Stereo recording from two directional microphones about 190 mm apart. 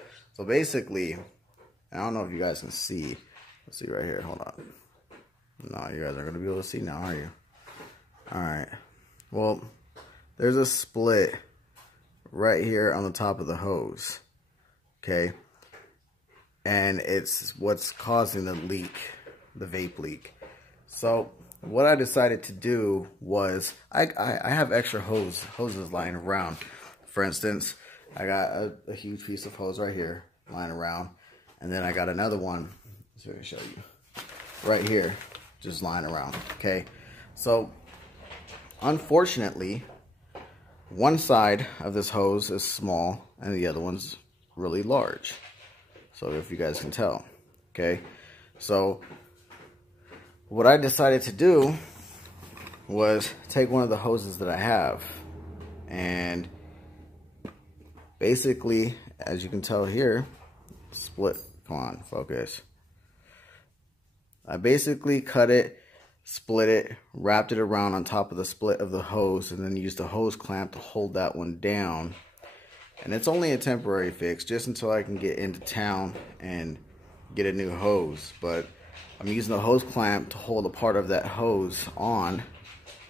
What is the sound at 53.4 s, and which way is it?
Speech, 15° left (ahead or behind).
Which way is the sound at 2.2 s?
25° left (ahead or behind).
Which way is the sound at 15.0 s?
15° left (ahead or behind).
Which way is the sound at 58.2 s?
10° left (ahead or behind).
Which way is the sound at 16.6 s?
15° left (ahead or behind).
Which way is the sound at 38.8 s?
5° left (ahead or behind).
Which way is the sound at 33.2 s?
35° left (ahead or behind).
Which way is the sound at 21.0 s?
10° left (ahead or behind).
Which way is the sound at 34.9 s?
25° left (ahead or behind).